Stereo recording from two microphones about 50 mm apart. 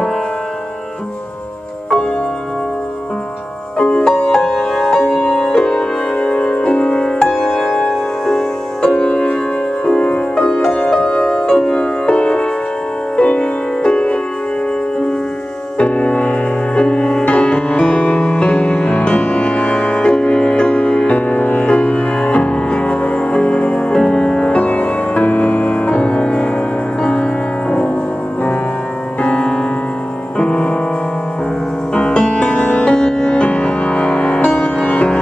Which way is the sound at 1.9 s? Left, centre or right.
Centre.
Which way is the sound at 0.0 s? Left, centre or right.
Centre.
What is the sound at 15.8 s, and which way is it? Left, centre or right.
Music, left.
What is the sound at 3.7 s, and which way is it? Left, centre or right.
Music, centre.